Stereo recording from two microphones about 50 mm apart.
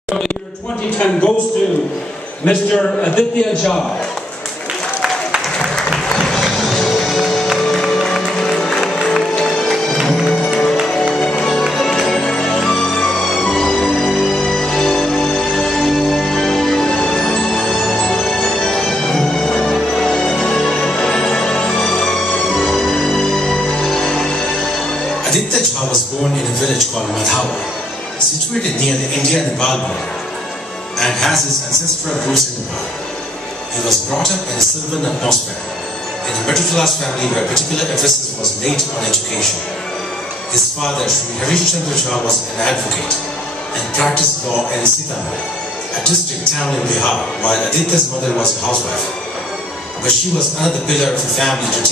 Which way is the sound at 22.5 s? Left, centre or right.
Centre.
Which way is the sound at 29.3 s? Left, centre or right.
Centre.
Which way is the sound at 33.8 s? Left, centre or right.
Centre.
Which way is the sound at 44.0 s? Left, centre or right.
Centre.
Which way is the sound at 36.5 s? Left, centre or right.
Centre.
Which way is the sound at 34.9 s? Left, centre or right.
Centre.